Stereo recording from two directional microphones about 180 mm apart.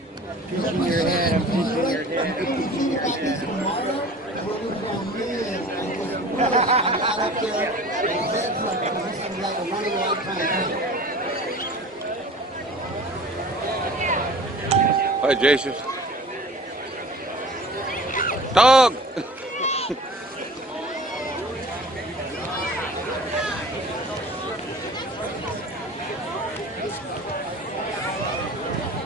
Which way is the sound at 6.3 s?
40° right (ahead or behind).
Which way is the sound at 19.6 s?
35° left (ahead or behind).